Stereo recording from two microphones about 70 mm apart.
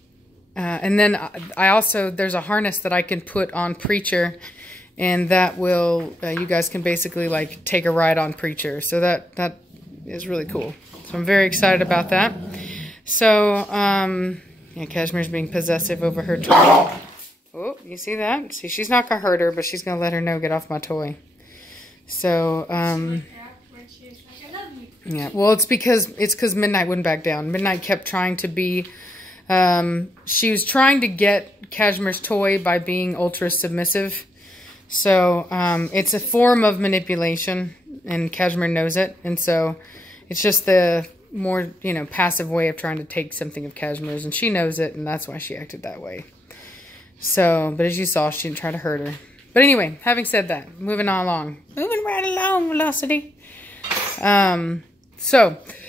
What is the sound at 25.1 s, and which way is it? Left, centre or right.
Speech, left.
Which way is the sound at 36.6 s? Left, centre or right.
Left.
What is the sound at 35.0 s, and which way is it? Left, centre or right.
Speech, centre.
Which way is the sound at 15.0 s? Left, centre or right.
Left.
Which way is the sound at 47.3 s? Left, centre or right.
Left.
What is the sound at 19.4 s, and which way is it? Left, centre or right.
Speech, left.